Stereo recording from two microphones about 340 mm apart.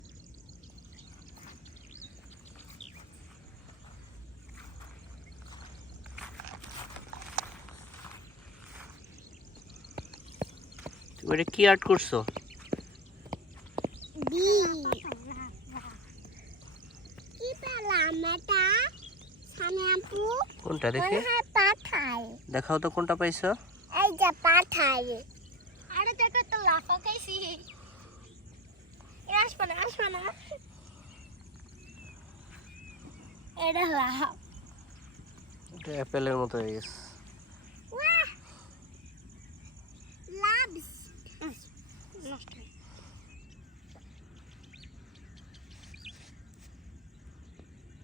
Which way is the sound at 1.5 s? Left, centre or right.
Left.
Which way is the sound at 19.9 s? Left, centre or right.
Centre.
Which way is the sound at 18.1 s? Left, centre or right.
Centre.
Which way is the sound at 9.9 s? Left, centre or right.
Right.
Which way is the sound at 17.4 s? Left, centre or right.
Right.